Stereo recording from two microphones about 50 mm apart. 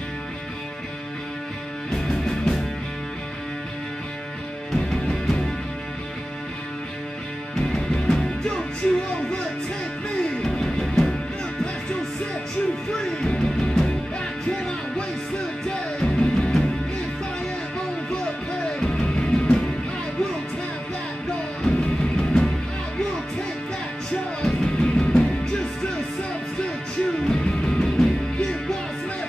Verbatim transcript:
Don't you overtake me, the past will set you free. I cannot waste a day if I am overpaid. I will tap that north, I will take that charge, just a substitute.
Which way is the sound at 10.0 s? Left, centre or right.
Centre.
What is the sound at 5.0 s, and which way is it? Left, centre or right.
Music, centre.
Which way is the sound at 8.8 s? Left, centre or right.
Left.